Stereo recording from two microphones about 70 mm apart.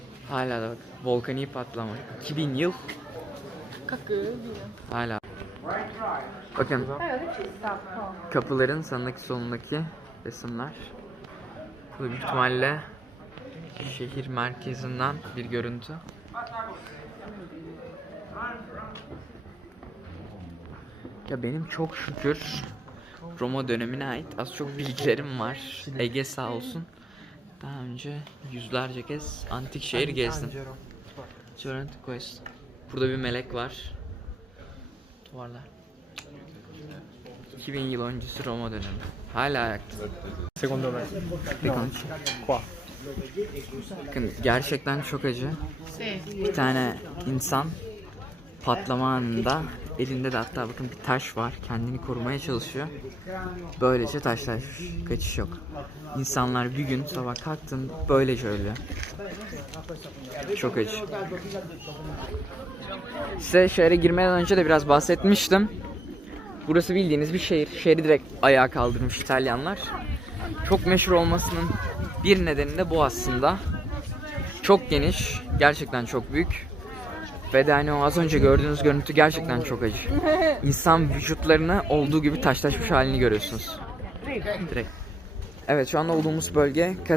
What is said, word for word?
Hala da bak. Volkanik patlama. iki bin yıl. Hala. Bakın. Kapıların sağındaki solundaki resimler. Bu büyük ihtimalle şehir merkezinden bir görüntü. Ya benim çok şükür Roma dönemine ait az çok bilgilerim var. Ege sağ olsun. Daha önce yüzlerce kez antik şehir gezdim. Burada bir melek var. Duvarlar. iki bin yıl öncesi Roma dönemi. Hala ayakta. Secondo me. Bakın gerçekten çok acı. Bir tane insan patlama anında elinde de hatta bakın bir taş var. Kendini korumaya çalışıyor. Böylece taşlar kaçış yok. İnsanlar bir gün sabah kalktığında böylece ölüyor. Çok acı. Size şehre girmeden önce de biraz bahsetmiştim. Burası bildiğiniz bir şehir. Şehri direkt ayağa kaldırmış İtalyanlar. Çok meşhur olmasının bir nedeni de bu aslında. Çok geniş. Gerçekten çok büyük. Ve de hani o az önce gördüğünüz görüntü gerçekten çok acı. İnsan vücutlarını olduğu gibi taşlaşmış halini görüyorsunuz. Direkt. Evet, şu anda olduğumuz bölge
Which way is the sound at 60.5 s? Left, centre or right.
Centre.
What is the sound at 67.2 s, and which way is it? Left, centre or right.
A man's voice, centre.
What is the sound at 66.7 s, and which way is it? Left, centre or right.
A man's voice, centre.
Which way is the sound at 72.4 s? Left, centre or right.
Centre.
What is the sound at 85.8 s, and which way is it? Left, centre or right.
Speech, left.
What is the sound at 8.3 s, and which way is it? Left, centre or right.
Speech, left.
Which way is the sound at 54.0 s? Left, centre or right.
Left.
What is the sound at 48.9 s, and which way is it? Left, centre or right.
Speech, left.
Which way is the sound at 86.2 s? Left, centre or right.
Left.